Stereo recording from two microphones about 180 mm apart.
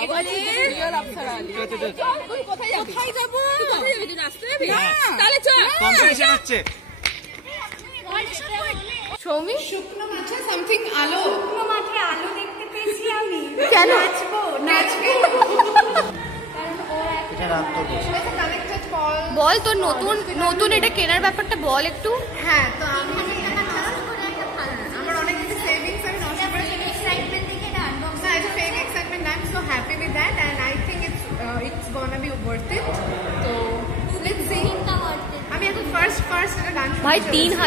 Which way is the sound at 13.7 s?
15° left (ahead or behind).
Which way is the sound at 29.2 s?
10° left (ahead or behind).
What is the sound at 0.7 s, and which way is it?
Speech, 20° left (ahead or behind).